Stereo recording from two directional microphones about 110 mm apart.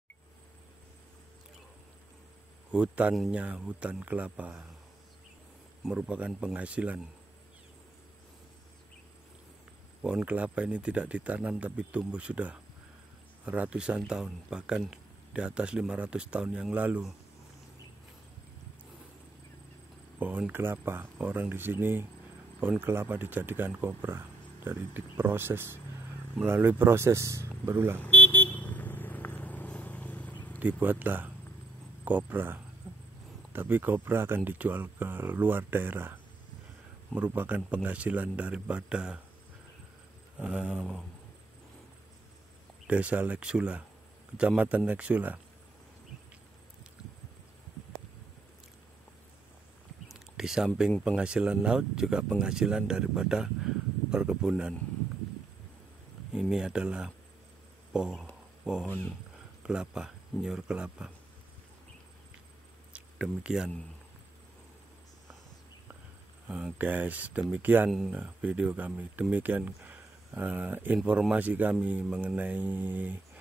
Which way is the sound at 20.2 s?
15° right (ahead or behind).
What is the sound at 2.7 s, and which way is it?
Speech, 10° right (ahead or behind).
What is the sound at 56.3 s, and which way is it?
Speech, 5° right (ahead or behind).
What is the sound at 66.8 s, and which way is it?
Speech, 15° right (ahead or behind).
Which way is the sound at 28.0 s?
15° left (ahead or behind).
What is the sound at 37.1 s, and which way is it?
A man's voice, 15° right (ahead or behind).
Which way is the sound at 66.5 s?
5° right (ahead or behind).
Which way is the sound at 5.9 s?
10° right (ahead or behind).